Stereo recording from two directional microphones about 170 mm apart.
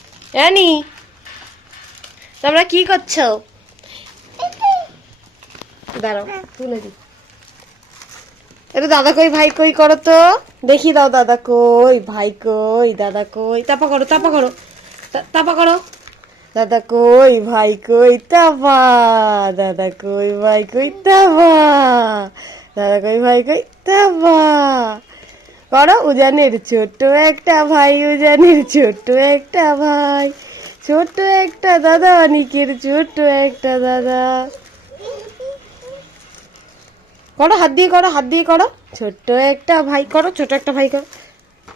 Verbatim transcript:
রানী তোমরা কি করছো? দাঁড়াও তুলে দি। এটা দাদা কই ভাই কই করো তো দেখি, দাও দাদা কই ভাই কই দাদা কই, তাপা করো তাপা করো তাপা করো, দাদা কই ভাই কই তাপা, দাদা কই ভাই কই তাপা, দাদা কই ভাই কই তাপা করো। উজানের ছোট্ট একটা ভাই, উজানের ছোট্ট একটা ভাই, ছোট্ট একটা দাদা, অনিকের ছোট্ট একটা দাদা। করো হাত দিয়ে করো, হাত দিয়ে করো। ছোট্ট একটা ভাই করো, ছোট একটা ভাই করো।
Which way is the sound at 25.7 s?
15° right (ahead or behind).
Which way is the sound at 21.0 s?
20° right (ahead or behind).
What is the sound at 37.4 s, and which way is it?
A woman's voice, 25° right (ahead or behind).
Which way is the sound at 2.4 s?
10° right (ahead or behind).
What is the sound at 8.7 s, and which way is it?
Speech, 15° right (ahead or behind).